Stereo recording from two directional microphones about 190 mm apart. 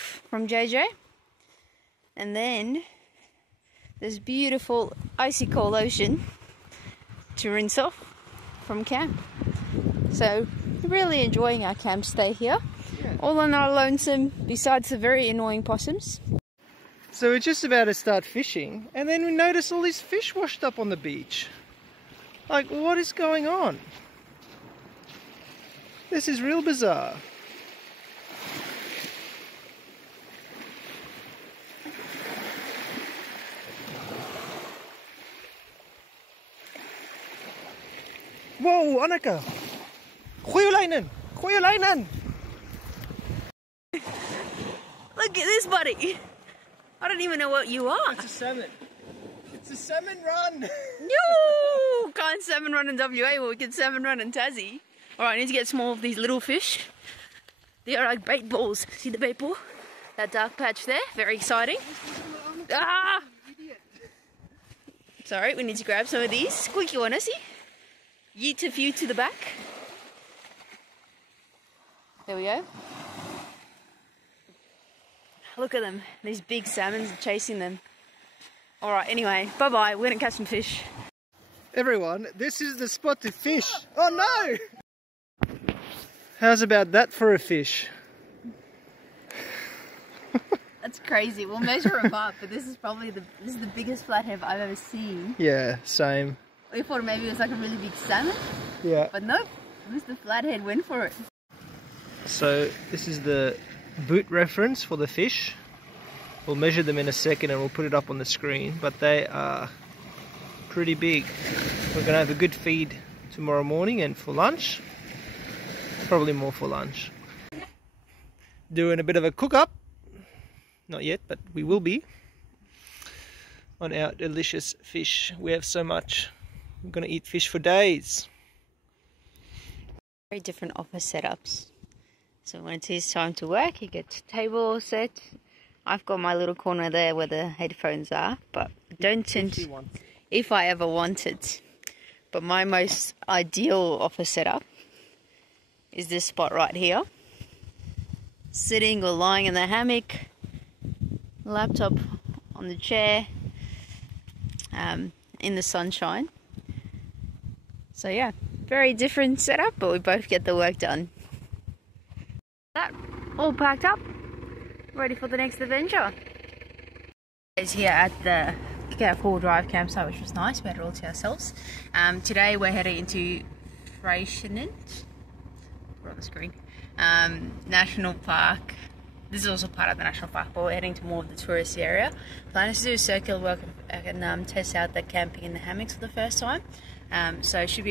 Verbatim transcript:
from J J. And then there's beautiful icy cold ocean to rinse off from camp. So really enjoying our camp stay here. Yeah. All on our lonesome, besides the very annoying possums. So we're just about to start fishing, and then we notice all these fish washed up on the beach. Like, what is going on? This is real bizarre. Wow, Anneke! Goeie lijnen! Goeie lijnen! Look at this, buddy! I don't even know what you are. It's a salmon. It's a salmon run! Yo! Can't salmon run in W A, but we can salmon run in Tassie. Alright, I need to get some more of these little fish. They are like bait balls. See the bait ball? That dark patch there. Very exciting. Ah! Sorry, we need to grab some of these. Squeaky one, see? Yeet a few to the back. There we go. Look at them. These big salmons are chasing them. Alright, anyway, bye-bye. We're going to catch some fish. Everyone, this is the spot to fish. Oh no! How's about that for a fish? That's crazy. We'll measure them up, but this is probably the this is the biggest flathead I've ever seen. Yeah, same. We thought maybe it was like a really big salmon. Yeah. But nope, Mister Flathead went for it. So this is the boot reference for the fish. We'll measure them in a second and we'll put it up on the screen, but they are pretty big. We're going to have a good feed tomorrow morning and for lunch. Probably more for lunch. Doing a bit of a cook up. Not yet, but we will be. On our delicious fish. We have so much. We're going to eat fish for days. Very different office setups. So when it's his time to work, he gets a table all set. I've got my little corner there where the headphones are, but don't tend to, if I ever want it. But my most ideal office setup is this spot right here. Sitting or lying in the hammock, laptop on the chair, um, in the sunshine. So yeah, very different setup, but we both get the work done. That all packed up, ready for the next adventure. Is here at the four-wheel drive campsite, which was nice. We had it all to ourselves. Um, today we're heading into Freycinet. We're on the screen. Um, National Park. This is also part of the National Park, but we're heading to more of the tourist area. Plan is to do a circular walk and um, test out the camping in the hammocks for the first time. Um, so it should be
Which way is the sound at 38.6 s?
10° left (ahead or behind).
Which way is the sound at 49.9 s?
75° left (ahead or behind).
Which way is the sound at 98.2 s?
25° right (ahead or behind).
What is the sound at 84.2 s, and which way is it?
A woman's voice, 5° left (ahead or behind).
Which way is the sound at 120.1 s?
Centre (ahead or behind).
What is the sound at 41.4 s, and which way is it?
Speech, 10° left (ahead or behind).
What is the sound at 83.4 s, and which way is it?
Speech, 25° left (ahead or behind).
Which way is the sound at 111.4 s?
65° left (ahead or behind).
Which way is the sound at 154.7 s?
Centre (ahead or behind).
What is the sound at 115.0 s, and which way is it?
Boat, 70° left (ahead or behind).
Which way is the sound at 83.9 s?
15° left (ahead or behind).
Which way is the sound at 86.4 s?
5° left (ahead or behind).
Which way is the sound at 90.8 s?
Centre (ahead or behind).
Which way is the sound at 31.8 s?
75° left (ahead or behind).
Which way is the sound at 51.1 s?
5° left (ahead or behind).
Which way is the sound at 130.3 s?
Centre (ahead or behind).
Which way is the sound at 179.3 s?
5° left (ahead or behind).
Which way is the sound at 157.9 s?
5° left (ahead or behind).